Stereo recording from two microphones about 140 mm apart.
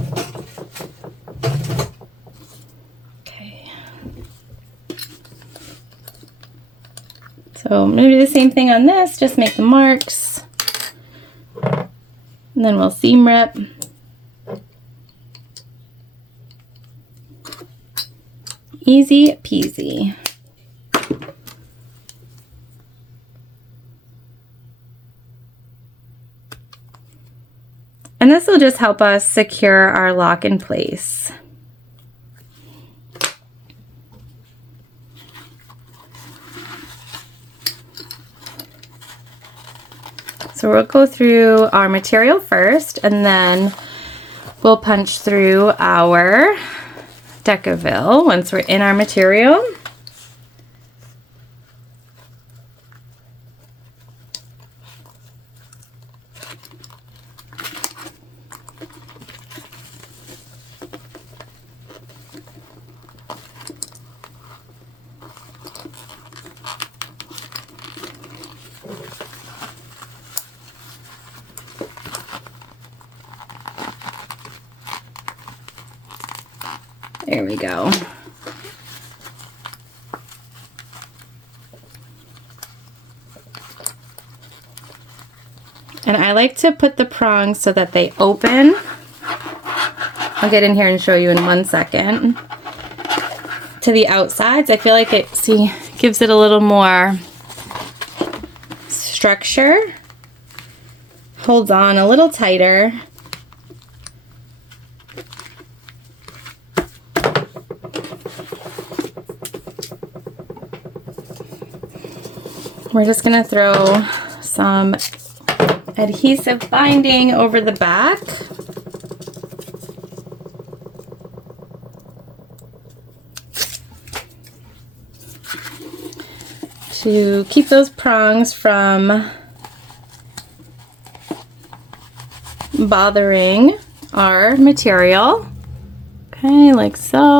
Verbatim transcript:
Okay. So I'm going to do the same thing on this, just make the marks. And then we'll seam rip. Easy peasy. And this will just help us secure our lock in place. So we'll go through our material first, and then we'll punch through our Decovil once we're in our material. There we go. And I like to put the prongs so that they open. I'll get in here and show you in one second. To the outsides, I feel like it, see, gives it a little more structure. Holds on a little tighter. We're just going to throw some adhesive binding over the back. To keep those prongs from bothering our material. Okay, like so.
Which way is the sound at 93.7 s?
45° right (ahead or behind).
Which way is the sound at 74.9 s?
20° left (ahead or behind).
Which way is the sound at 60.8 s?
30° left (ahead or behind).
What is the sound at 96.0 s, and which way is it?
Speech, centre (ahead or behind).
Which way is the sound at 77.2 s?
10° left (ahead or behind).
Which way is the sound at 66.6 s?
30° left (ahead or behind).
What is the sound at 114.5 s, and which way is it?
Speech, 35° right (ahead or behind).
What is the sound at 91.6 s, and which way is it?
Speech, 30° right (ahead or behind).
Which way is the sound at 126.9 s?
40° right (ahead or behind).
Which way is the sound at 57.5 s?
25° left (ahead or behind).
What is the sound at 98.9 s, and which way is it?
Speech, 70° right (ahead or behind).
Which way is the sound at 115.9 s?
75° right (ahead or behind).